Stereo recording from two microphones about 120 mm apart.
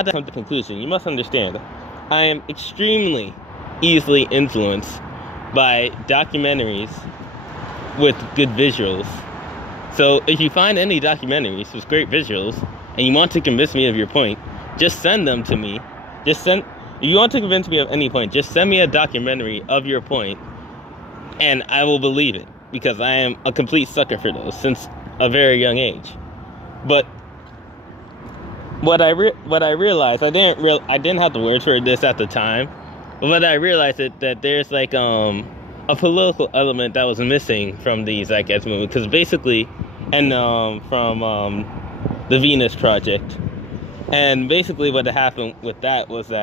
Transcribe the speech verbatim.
to come to the conclusion. You must understand, I am extremely easily influenced by documentaries with good visuals. So if you find any documentaries with great visuals and you want to convince me of your point, just send them to me. Just send. If you want to convince me of any point, just send me a documentary of your point, and I will believe it, because I am a complete sucker for those since a very young age. But what I re- what I realized, I didn't real I didn't have the words for this at the time, but what I realized it that there's like um a political element that was missing from the Zeitgeist movement, because basically, and um from um the Venus Project, and basically what happened with that was that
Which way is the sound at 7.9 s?
75° left (ahead or behind).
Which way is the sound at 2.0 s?
60° left (ahead or behind).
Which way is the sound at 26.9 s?
70° left (ahead or behind).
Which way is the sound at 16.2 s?
60° left (ahead or behind).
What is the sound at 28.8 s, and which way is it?
Speech, 40° left (ahead or behind).